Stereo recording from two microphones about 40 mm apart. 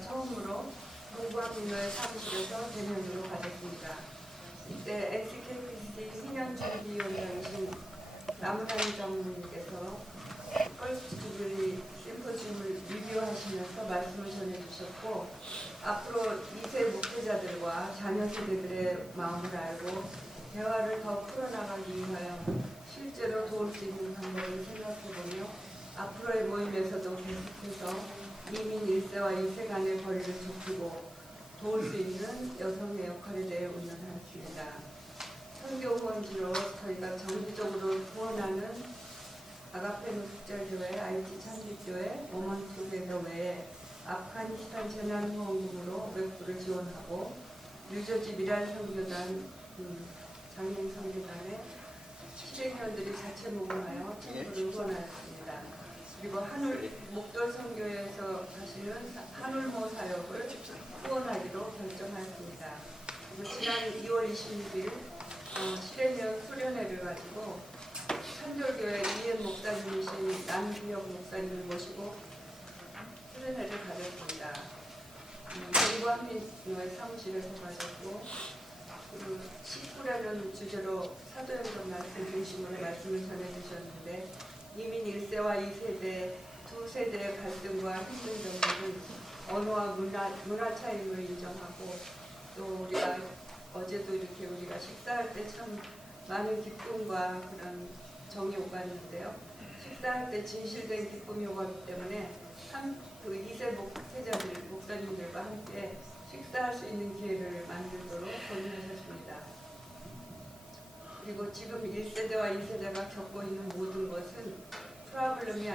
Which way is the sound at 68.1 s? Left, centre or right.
Centre.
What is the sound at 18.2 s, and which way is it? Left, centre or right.
A man's voice, centre.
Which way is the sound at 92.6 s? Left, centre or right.
Centre.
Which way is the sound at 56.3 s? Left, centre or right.
Centre.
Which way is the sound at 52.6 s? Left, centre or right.
Centre.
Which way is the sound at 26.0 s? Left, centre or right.
Centre.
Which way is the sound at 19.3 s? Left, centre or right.
Centre.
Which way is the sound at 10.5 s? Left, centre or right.
Centre.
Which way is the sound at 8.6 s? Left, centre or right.
Centre.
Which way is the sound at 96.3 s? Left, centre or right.
Centre.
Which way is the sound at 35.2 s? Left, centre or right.
Centre.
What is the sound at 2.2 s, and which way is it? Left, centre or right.
Speech, centre.